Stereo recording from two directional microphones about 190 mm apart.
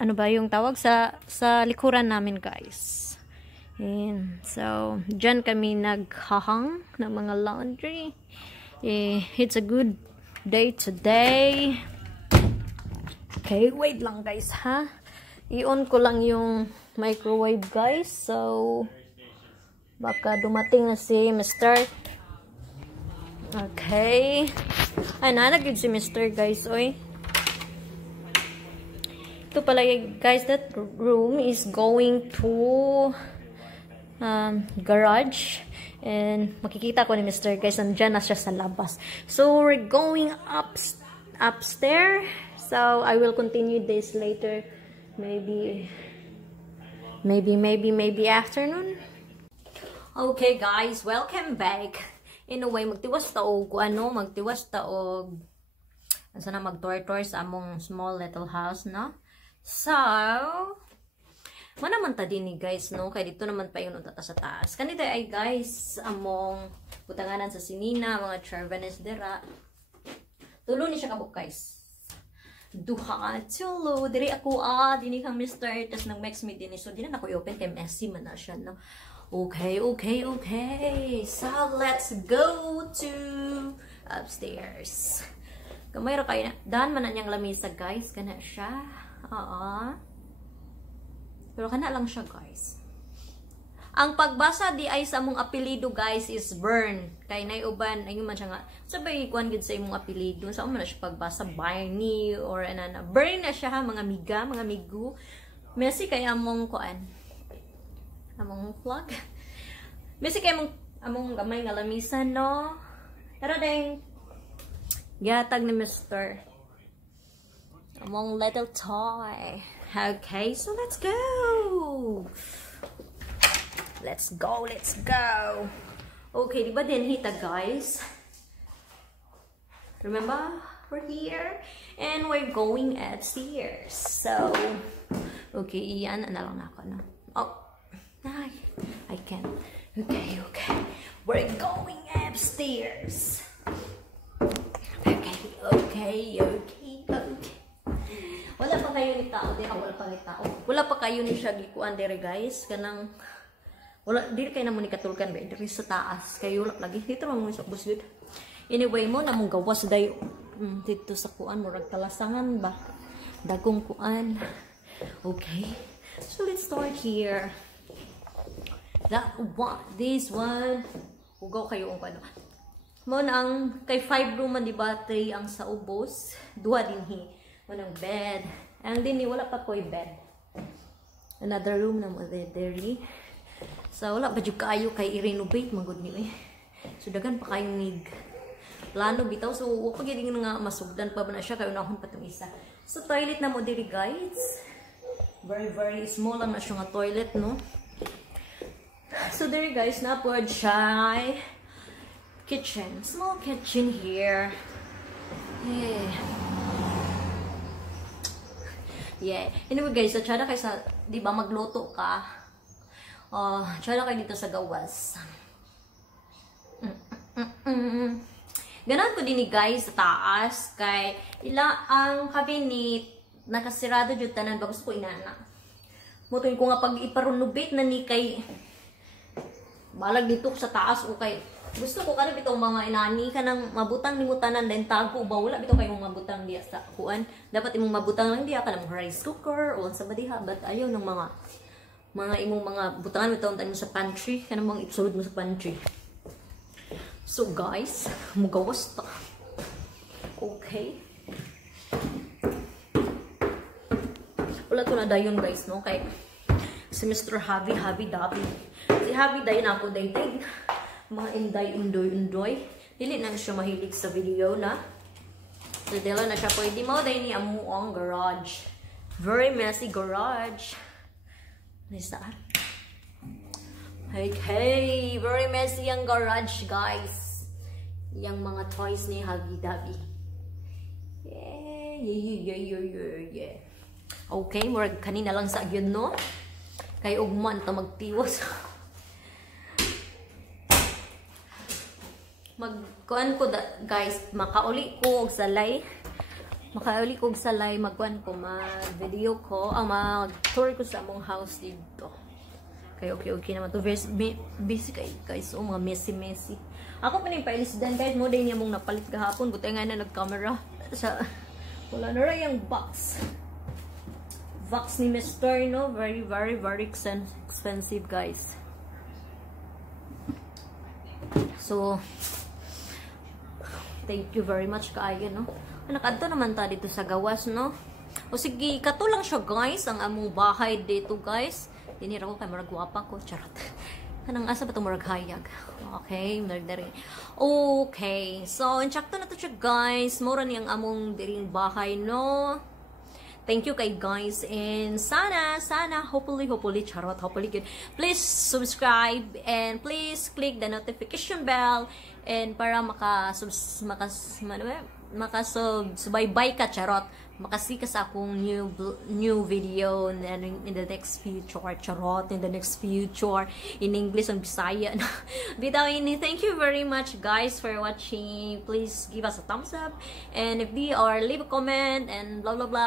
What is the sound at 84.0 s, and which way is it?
A woman's voice, centre (ahead or behind).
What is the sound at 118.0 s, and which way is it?
Speech, 25° right (ahead or behind).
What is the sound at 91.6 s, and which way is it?
Speech, 5° right (ahead or behind).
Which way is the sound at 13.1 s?
10° right (ahead or behind).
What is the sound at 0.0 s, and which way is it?
Speech, centre (ahead or behind).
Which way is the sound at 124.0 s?
5° left (ahead or behind).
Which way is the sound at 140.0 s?
Centre (ahead or behind).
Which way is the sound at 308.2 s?
Centre (ahead or behind).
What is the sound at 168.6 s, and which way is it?
A woman's voice, centre (ahead or behind).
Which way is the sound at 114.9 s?
10° right (ahead or behind).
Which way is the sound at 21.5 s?
5° right (ahead or behind).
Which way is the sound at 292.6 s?
5° right (ahead or behind).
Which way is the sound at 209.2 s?
Centre (ahead or behind).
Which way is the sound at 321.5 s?
5° right (ahead or behind).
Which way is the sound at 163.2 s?
30° right (ahead or behind).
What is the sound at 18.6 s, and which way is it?
Speech, 10° right (ahead or behind).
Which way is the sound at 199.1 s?
15° right (ahead or behind).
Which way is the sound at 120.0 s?
Centre (ahead or behind).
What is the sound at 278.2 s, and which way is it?
A woman's voice, 15° left (ahead or behind).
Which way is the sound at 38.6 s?
20° right (ahead or behind).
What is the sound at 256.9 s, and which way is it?
A woman's voice, centre (ahead or behind).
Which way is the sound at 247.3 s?
5° right (ahead or behind).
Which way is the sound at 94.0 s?
Centre (ahead or behind).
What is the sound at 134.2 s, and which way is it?
Speech, 10° right (ahead or behind).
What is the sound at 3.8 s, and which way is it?
Speech, 5° right (ahead or behind).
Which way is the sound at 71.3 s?
Centre (ahead or behind).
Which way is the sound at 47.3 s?
20° right (ahead or behind).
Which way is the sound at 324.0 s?
10° right (ahead or behind).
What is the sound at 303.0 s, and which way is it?
A woman's voice, 5° right (ahead or behind).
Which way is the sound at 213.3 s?
Centre (ahead or behind).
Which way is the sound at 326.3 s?
10° right (ahead or behind).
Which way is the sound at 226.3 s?
10° left (ahead or behind).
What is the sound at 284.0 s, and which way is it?
A woman's voice, 5° right (ahead or behind).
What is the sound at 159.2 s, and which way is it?
A woman's voice, 25° right (ahead or behind).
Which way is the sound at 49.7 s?
Centre (ahead or behind).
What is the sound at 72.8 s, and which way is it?
Speech, centre (ahead or behind).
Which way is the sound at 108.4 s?
Centre (ahead or behind).